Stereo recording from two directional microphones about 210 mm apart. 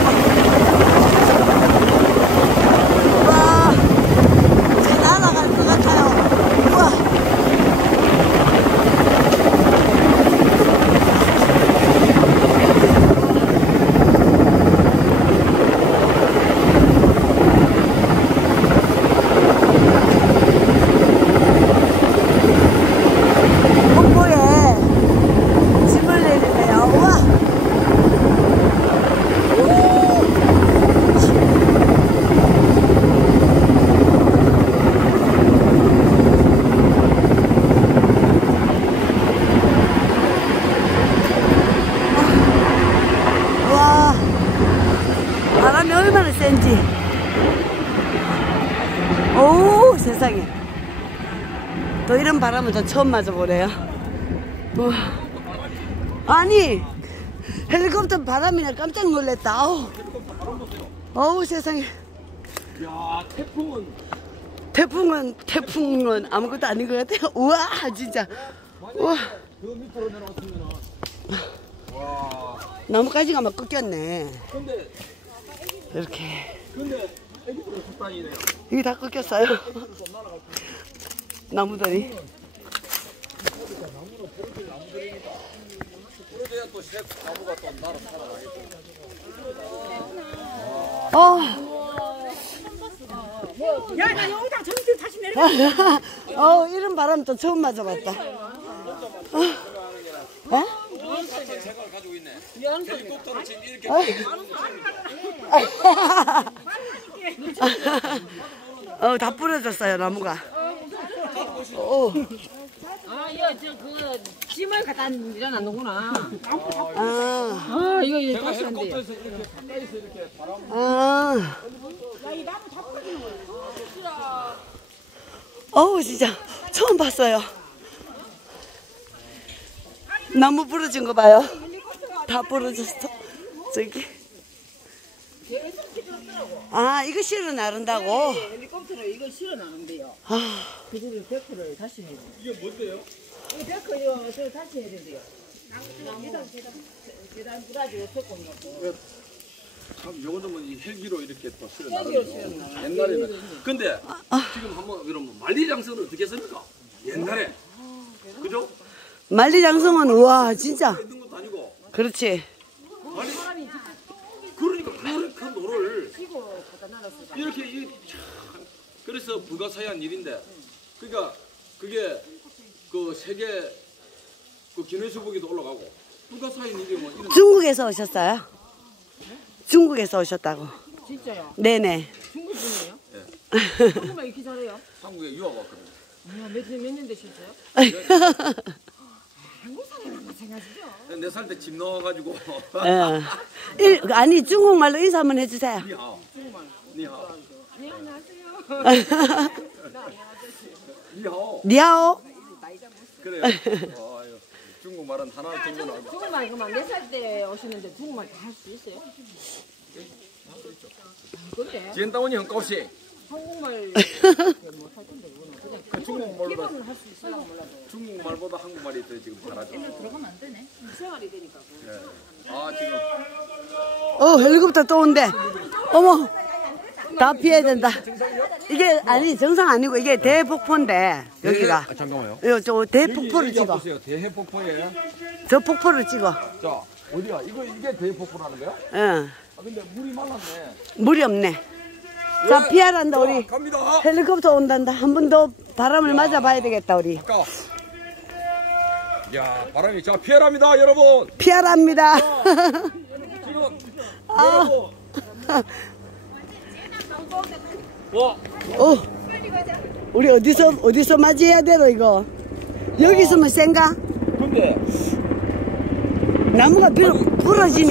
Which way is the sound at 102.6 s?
45° left (ahead or behind).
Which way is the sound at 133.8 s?
5° right (ahead or behind).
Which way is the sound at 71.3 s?
20° left (ahead or behind).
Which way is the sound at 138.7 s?
40° left (ahead or behind).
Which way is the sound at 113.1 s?
55° left (ahead or behind).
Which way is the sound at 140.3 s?
5° left (ahead or behind).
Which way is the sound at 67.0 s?
15° left (ahead or behind).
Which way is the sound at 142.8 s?
40° left (ahead or behind).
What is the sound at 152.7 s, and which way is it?
Speech, 15° left (ahead or behind).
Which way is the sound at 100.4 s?
20° left (ahead or behind).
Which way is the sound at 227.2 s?
5° right (ahead or behind).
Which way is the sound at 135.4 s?
20° left (ahead or behind).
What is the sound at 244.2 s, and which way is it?
Speech, 15° left (ahead or behind).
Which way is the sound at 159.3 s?
10° right (ahead or behind).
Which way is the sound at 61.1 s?
15° right (ahead or behind).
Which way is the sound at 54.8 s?
5° right (ahead or behind).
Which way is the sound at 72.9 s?
25° left (ahead or behind).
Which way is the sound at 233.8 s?
55° right (ahead or behind).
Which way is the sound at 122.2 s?
15° left (ahead or behind).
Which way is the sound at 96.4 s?
25° right (ahead or behind).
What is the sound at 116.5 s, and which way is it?
Speech, 40° left (ahead or behind).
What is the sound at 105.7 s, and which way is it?
Speech, 25° left (ahead or behind).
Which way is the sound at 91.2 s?
20° right (ahead or behind).